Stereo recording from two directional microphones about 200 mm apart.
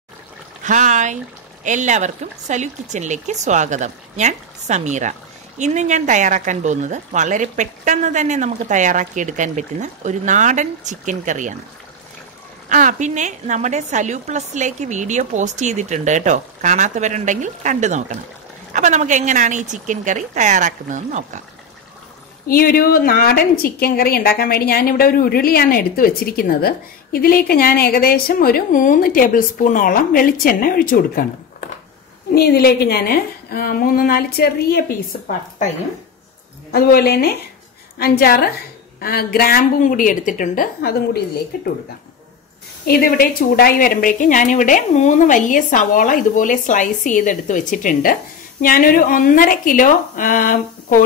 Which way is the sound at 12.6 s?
40° right (ahead or behind).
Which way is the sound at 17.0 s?
35° right (ahead or behind).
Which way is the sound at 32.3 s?
50° left (ahead or behind).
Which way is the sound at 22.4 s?
50° left (ahead or behind).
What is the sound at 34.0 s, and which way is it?
A woman's voice, 50° left (ahead or behind).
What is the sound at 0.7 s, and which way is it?
Speech, 40° right (ahead or behind).